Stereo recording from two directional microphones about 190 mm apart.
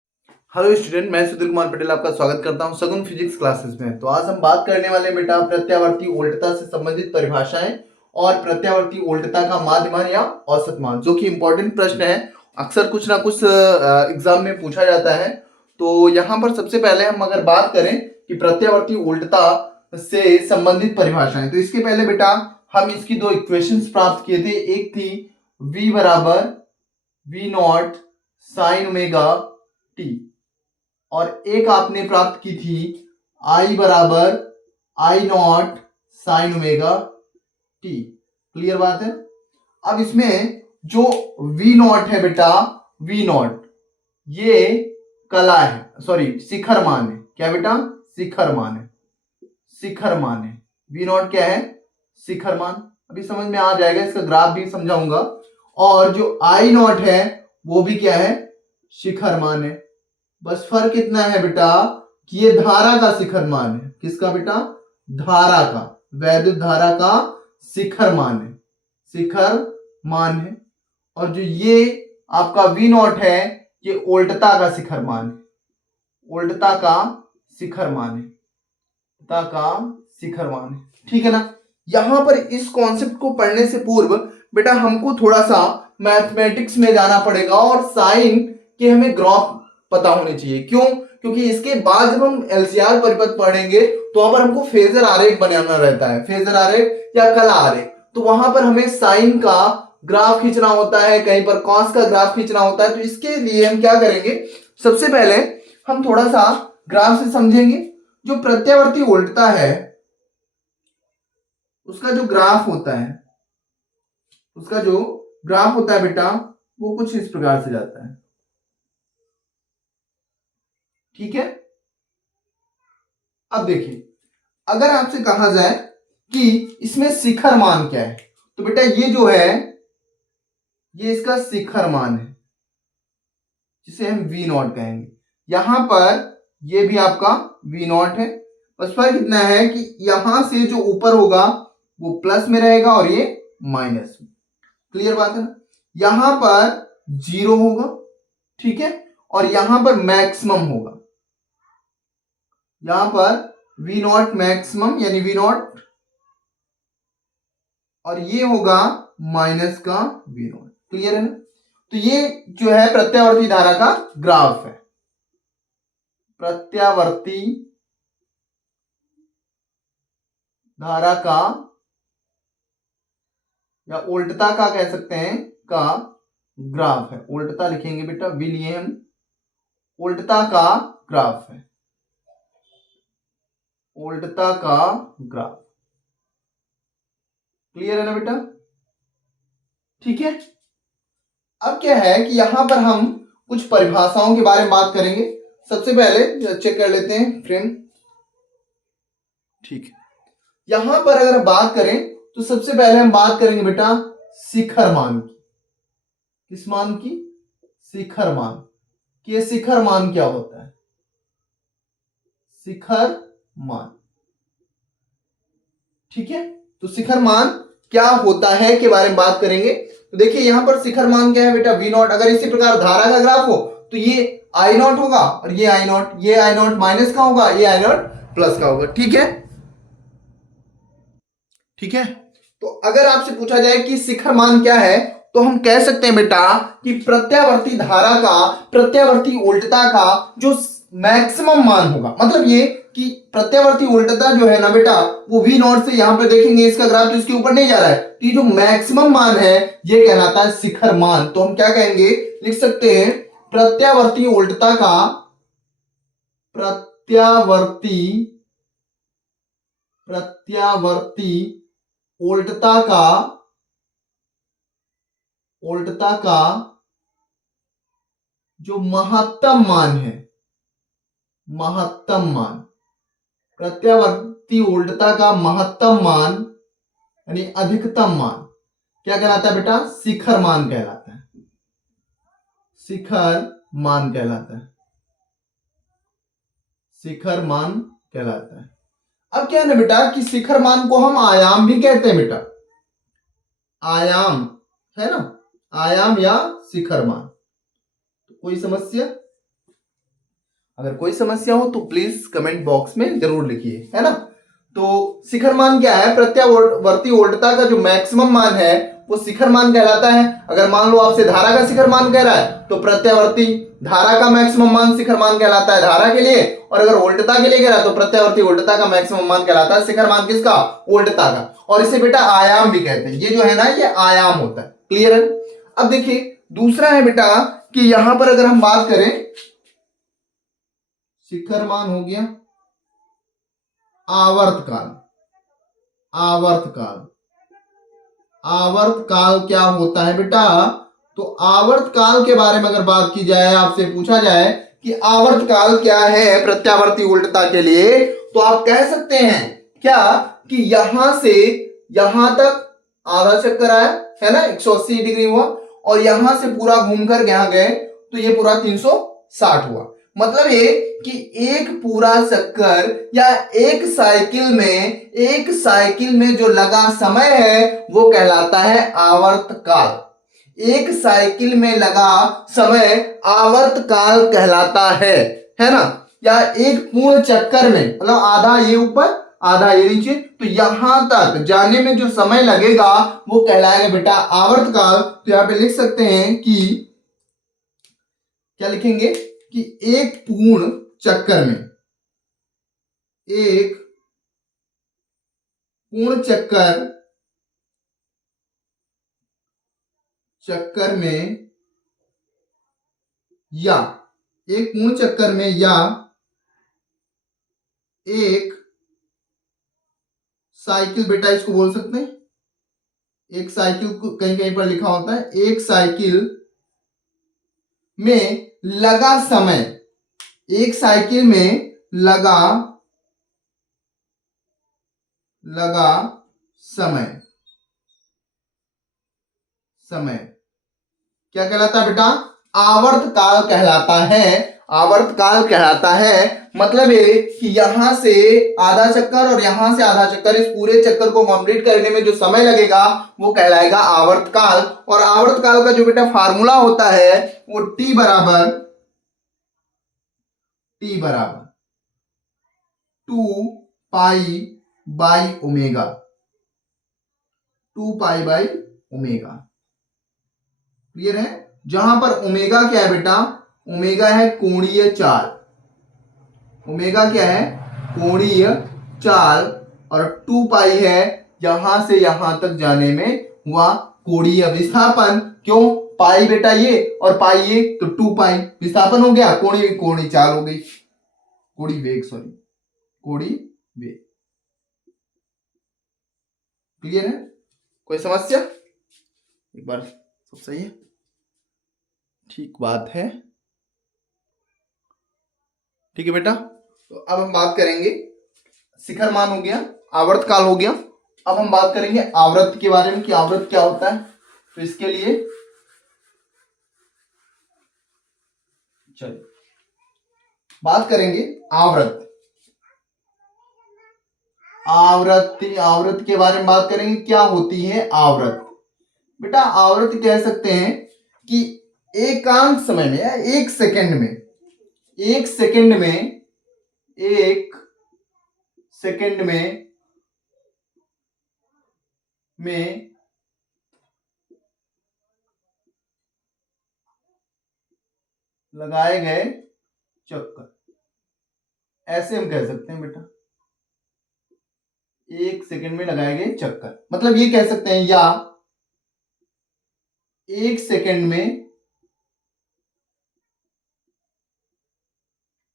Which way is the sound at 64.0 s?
20° left (ahead or behind).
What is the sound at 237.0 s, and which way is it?
Speech, 15° left (ahead or behind).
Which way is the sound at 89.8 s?
30° right (ahead or behind).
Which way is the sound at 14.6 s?
10° left (ahead or behind).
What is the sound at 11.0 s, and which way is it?
Speech, 30° right (ahead or behind).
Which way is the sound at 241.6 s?
25° left (ahead or behind).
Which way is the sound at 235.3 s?
5° left (ahead or behind).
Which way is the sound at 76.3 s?
10° left (ahead or behind).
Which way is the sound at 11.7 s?
10° right (ahead or behind).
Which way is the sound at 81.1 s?
10° left (ahead or behind).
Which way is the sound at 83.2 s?
20° right (ahead or behind).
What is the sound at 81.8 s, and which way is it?
Speech, 20° left (ahead or behind).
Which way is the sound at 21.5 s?
15° left (ahead or behind).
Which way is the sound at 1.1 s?
10° right (ahead or behind).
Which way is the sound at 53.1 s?
5° left (ahead or behind).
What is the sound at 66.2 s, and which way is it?
Speech, 20° left (ahead or behind).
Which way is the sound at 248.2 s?
15° left (ahead or behind).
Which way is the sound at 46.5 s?
5° left (ahead or behind).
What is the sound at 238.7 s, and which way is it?
Speech, 25° left (ahead or behind).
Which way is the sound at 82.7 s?
Centre (ahead or behind).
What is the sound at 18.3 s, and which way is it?
Speech, 20° left (ahead or behind).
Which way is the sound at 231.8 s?
60° right (ahead or behind).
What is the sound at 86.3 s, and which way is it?
Speech, 25° right (ahead or behind).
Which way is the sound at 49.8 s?
5° left (ahead or behind).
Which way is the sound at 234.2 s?
20° right (ahead or behind).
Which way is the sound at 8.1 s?
25° right (ahead or behind).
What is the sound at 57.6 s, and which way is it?
Speech, 20° left (ahead or behind).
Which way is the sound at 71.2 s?
15° left (ahead or behind).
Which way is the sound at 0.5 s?
15° left (ahead or behind).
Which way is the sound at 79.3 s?
5° left (ahead or behind).